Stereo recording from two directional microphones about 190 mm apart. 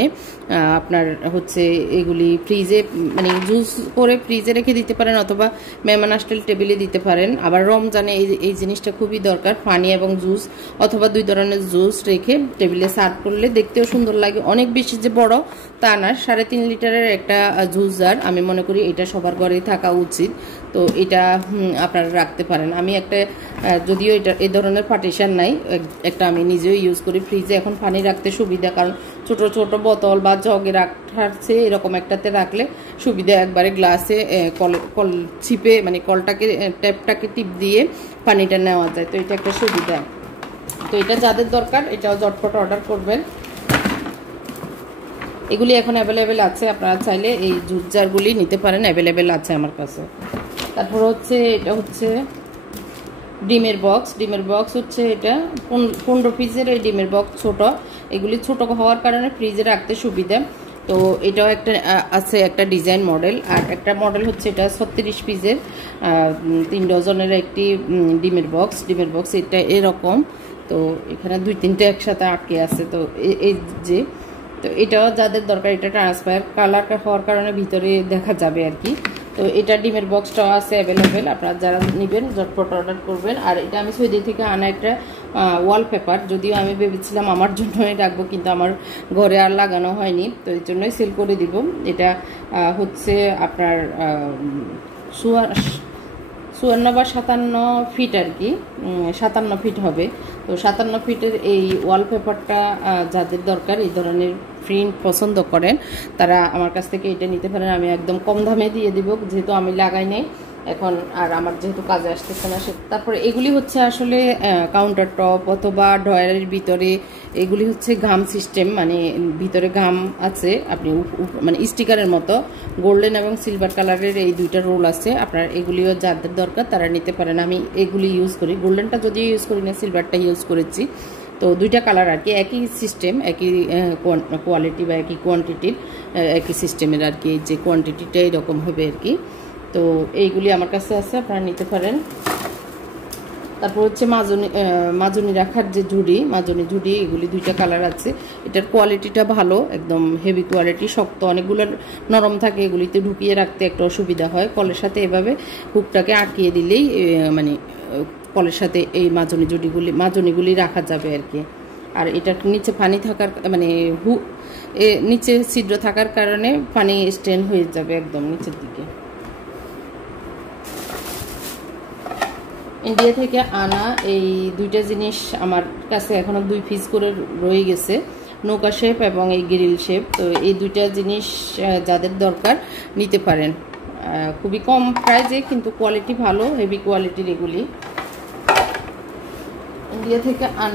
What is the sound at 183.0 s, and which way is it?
Speech, 55° right (ahead or behind).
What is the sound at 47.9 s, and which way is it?
A woman's voice, 50° right (ahead or behind).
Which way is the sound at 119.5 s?
45° right (ahead or behind).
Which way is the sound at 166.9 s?
50° right (ahead or behind).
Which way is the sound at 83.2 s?
30° right (ahead or behind).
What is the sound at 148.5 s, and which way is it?
A woman's voice, 50° right (ahead or behind).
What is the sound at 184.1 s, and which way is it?
Speech, 40° right (ahead or behind).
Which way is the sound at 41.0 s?
35° right (ahead or behind).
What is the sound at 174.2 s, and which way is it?
Speech, 35° right (ahead or behind).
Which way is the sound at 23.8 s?
45° right (ahead or behind).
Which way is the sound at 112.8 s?
25° right (ahead or behind).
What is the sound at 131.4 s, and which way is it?
A woman's voice, 45° right (ahead or behind).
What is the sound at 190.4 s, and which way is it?
A woman's voice, 25° right (ahead or behind).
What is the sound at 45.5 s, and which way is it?
A woman's voice, 35° right (ahead or behind).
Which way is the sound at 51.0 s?
35° right (ahead or behind).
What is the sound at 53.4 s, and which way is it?
A woman's voice, 35° right (ahead or behind).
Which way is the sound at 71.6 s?
45° right (ahead or behind).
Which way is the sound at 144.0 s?
35° right (ahead or behind).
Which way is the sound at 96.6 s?
35° right (ahead or behind).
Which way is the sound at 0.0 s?
55° right (ahead or behind).